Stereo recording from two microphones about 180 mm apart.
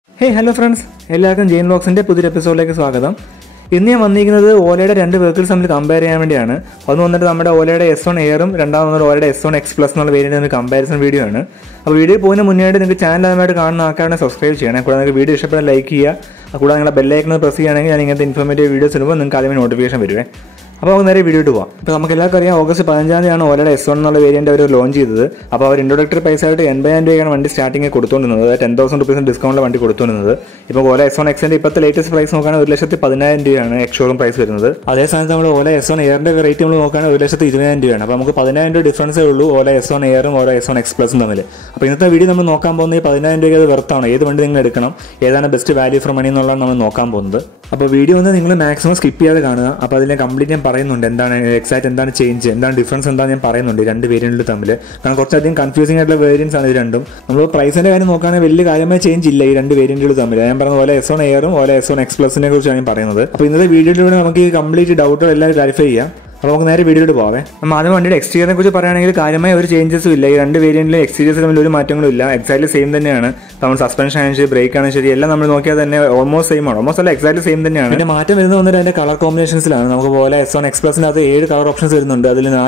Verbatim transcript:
ഹേ hello friends, എല്ലാവർക്കും ജെയിൻ വ്ലോഗ്സിൻ്റെ പുതിയൊരു എപ്പിസോഡിലേക്ക് സ്വാഗതം. ഇന്ന് ഞാൻ വന്നിരിക്കുന്നത് ഓലയുടെ രണ്ട് വെഹിക്കിൾസ് തമ്മിൽ കമ്പയർ ചെയ്യാൻ വേണ്ടിയാണ്. ഒന്ന് വന്നിട്ട് നമ്മുടെ ഓലയുടെ എസ് വൺ എയറും രണ്ടാമത് വന്നിട്ട് ഓലയുടെ എസ് വൺ എക്സ് പ്ലസ് എന്നുള്ള വേരിയൻ്റ് ഒരു കമ്പാരിസൺ വീഡിയോ ആണ്. അപ്പോൾ വീഡിയോ പോകുന്ന മുന്നേയായിട്ട് നിങ്ങൾക്ക് ചാനൽ ആദ്യമായിട്ട് കാണുന്ന ആൾക്കാരെ സബ്സ്ക്രൈബ് ചെയ്യണം. കൂടാതെ നിങ്ങൾക്ക് വീഡിയോ ഇഷ്ടപ്പെടാൻ ലൈക്ക് ചെയ്യുക. കൂടാതെ നിങ്ങളുടെ ബെല്ലൈക്കൺ പ്രസ് ചെയ്യുകയാണെങ്കിൽ ഞാൻ ഇങ്ങനത്തെ ഇൻഫോർമേറ്റീവ് വീഡിയോസ് ഇടുമ്പോൾ നിങ്ങൾക്ക് ആദ്യമേ നോട്ടിഫിക്കേഷൻ വരുവേ. അപ്പോൾ നമുക്ക് നേരെ വീഡിയോ പോകാം. ഇപ്പോൾ നമുക്ക് എല്ലാവർക്കും അറിയാം, ഓഗസ്റ്റ് പതിനഞ്ചാം തീയതിയാണ് ഓലയുടെ എസ് വൺ എന്നുള്ള വേരിയൻ്റ് അവർ ലോഞ്ച് ചെയ്തത്. അപ്പോൾ അവർ ഇൻട്രോഡക്ടറി പൈസ ആയിട്ട് എൺപതിനായിരം രൂപയാണ് വണ്ടി സ്റ്റാർട്ടിങ് കൊടുത്തുകൊണ്ടിരുന്നത്. ടെൻ തൗസൻഡ് റുപ്പീസിന് ഡിസ്കൗണ്ടിൽ വണ്ടി കൊടുത്തുകൊണ്ടിരുന്നത്. ഇപ്പോൾ ഓല എസ് വൺ എക്സിൻ്റെ ഇപ്പോഴത്തെ ലേറ്റസ്റ്റ് പ്രൈസ് നോക്കുകയാണെങ്കിൽ ഒരു ലക്ഷത്തി പതിനായിരം രൂപയാണ് എക്സ് ഷോറൂം പ്രൈസ് വരുന്നത്. അതേ സമയത്ത് നമ്മൾ ഓല എസ് വൺ എയറിൻ്റെ റേറ്റ് നമ്മൾ നോക്കുകയാണെങ്കിൽ ഒരു ലക്ഷത്തി ഇരുപതിനായിരം രൂപയാണ്. അപ്പോൾ നമുക്ക് പതിനായിരം രൂപ ഡിഫറൻസേ ഉള്ളൂ ഓല എസ് വൺ എയറും ഓല എസ് വൺ എക്സ് പ്ലസും തമ്മിൽ. അപ്പോൾ ഇന്നത്തെ വീഡിയോ നമ്മൾ നോക്കാൻ പോകുന്നത് ഈ പതിനായിരം രൂപയ്ക്ക് അത് വെർത്താണ്, ഏത് വണ്ടി നിങ്ങൾ എടുക്കണം, ഏതാണ് ബെസ്റ്റ് വാല്യൂ ഫോർ മണി എന്നുള്ളതാണ് നമ്മൾ നോക്കാൻ പോകുന്നത്. അപ്പോൾ വീഡിയോ ഒന്ന് നിങ്ങൾ മാക്സിമം സ്കിപ്പ് ചെയ്യാതെ കാണുക. അപ്പോൾ അതിൽ കംപ്ലീറ്റ് ഞാൻ പറയുന്നുണ്ട് എന്താണ് എക്സാക്ട് എന്താണ് ചേഞ്ച്, എന്താണ് ഡിഫറൻസ് എന്താണെന്ന് ഞാൻ പറയുന്നുണ്ട് രണ്ട് വേരിയൻറ്റിൽ തമ്മിൽ. കാരണം കുറച്ചധികം കൺഫ്യൂസിംഗ് ആയിട്ടുള്ള വേരിയൻസ് ആണ് ഇത് രണ്ടും. നമ്മൾ പ്രൈസിൻ്റെ കാര്യം നോക്കുകയാണെങ്കിൽ വലിയ കാര്യമായ ചേഞ്ച് ഇല്ല ഈ രണ്ട് വേരിയൻറ്റുകൾ തമ്മിൽ. ഞാൻ പറഞ്ഞ പോലെ എസ് വൺ എയറും ഓല എസ് വൺ എക്സ് പ്ലസിനെ കുറിച്ചാണ് ഞാൻ പറയുന്നത്. അപ്പോൾ ഇന്നത്തെ വീഡിയോയിലൂടെ നമുക്ക് ഈ കംപ്ലീറ്റ് ഡൗട്ടുകൾ എല്ലാം ക്ലാരിഫൈ ചെയ്യാം. അപ്പോൾ നമുക്ക് നേരെ വീഡിയോയിലോട്ട് പോകാവേ. നമ്മൾ ആദ്യം വണ്ടിയുടെ എക്സ്റ്റീരിയറിനെ കുറിച്ച് പറയുകയാണെങ്കിൽ കാര്യമായ ഒരു ചേഞ്ചസും ഇല്ല. ഈ രണ്ട് വേരിയൻറ്റിലും എക്സ്റ്റീരിയർസ് തമ്മിൽ ഒരു മാറ്റങ്ങളും ഇല്ല. എക്സാക്ട്ലി സെയിം തന്നെയാണ്. നമ്മൾ സസ്പെൻഷൻ ആണെങ്കിലും ശരി, ബ്രേക്ക് ആണെങ്കിലും ശരി, എല്ലാം നമ്മൾ നോക്കിയാൽ തന്നെ ഓൾമോസ്റ്റ് സെയിം ആണ്. ഓൾമോസ്റ്റ് അല്ല, എക്സാക്ട്ലി സെയിം തന്നെയാണ്. പിന്നെ മാറ്റം വരുന്നത് വന്നിട്ട് അതിൻ്റെ കളർ കോമ്പിനേഷൻസിലാണ്. നമുക്ക് പോലെ എസ് വൺ എക്സ് പ്ലസിനകത്ത് ഏഴ് കളർ ഓപ്ഷൻസ് വരുന്നുണ്ട്. അതിൽ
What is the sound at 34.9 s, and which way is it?
Speech, 40° left (ahead or behind).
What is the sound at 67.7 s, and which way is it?
Speech, 10° left (ahead or behind).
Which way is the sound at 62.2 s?
45° left (ahead or behind).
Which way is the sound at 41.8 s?
50° left (ahead or behind).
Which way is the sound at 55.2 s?
50° left (ahead or behind).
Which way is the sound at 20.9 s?
15° left (ahead or behind).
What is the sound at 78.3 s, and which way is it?
Speech, 35° left (ahead or behind).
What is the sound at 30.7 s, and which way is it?
Speech, 15° left (ahead or behind).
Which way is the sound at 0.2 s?
25° left (ahead or behind).